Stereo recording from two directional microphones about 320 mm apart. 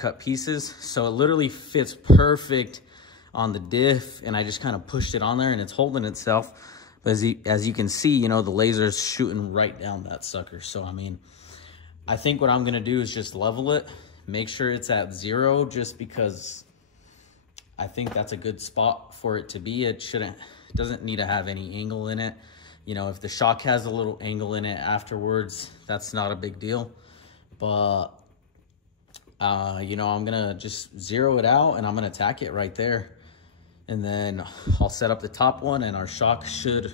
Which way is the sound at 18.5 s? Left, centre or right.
Centre.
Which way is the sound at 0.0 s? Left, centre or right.
Centre.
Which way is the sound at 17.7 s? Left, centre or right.
Centre.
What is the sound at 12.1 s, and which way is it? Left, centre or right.
Speech, centre.